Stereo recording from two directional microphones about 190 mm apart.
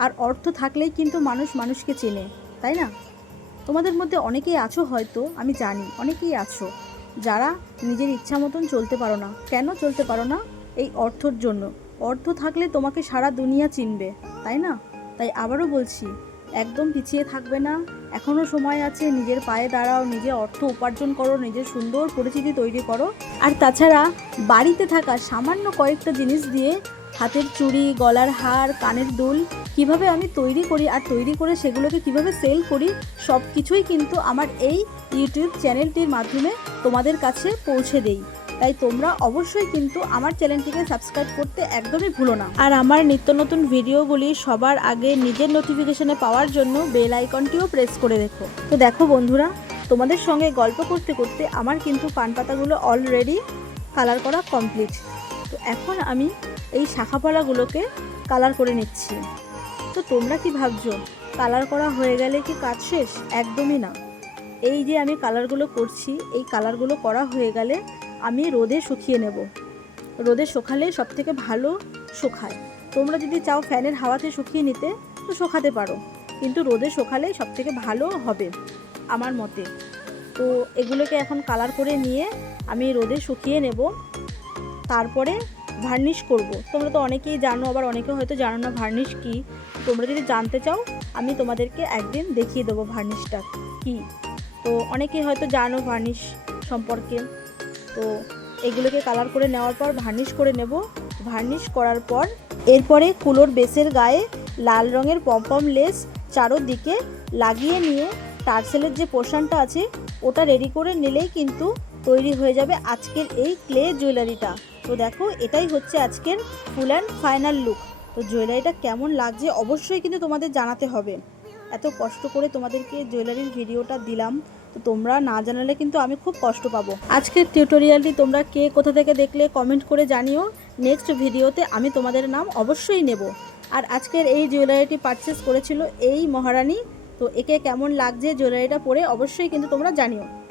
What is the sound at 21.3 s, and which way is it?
Speech, 10° left (ahead or behind).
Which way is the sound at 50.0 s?
10° left (ahead or behind).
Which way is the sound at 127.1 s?
25° left (ahead or behind).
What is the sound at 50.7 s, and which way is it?
Speech, centre (ahead or behind).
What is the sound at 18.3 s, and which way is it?
Speech, 5° left (ahead or behind).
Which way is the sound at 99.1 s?
20° left (ahead or behind).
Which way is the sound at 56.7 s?
15° left (ahead or behind).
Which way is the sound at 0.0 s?
20° left (ahead or behind).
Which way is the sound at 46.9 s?
20° left (ahead or behind).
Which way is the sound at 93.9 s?
10° left (ahead or behind).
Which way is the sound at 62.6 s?
15° left (ahead or behind).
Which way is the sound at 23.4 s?
25° left (ahead or behind).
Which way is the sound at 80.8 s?
Centre (ahead or behind).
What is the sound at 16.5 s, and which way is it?
Speech, 25° left (ahead or behind).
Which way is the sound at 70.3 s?
20° left (ahead or behind).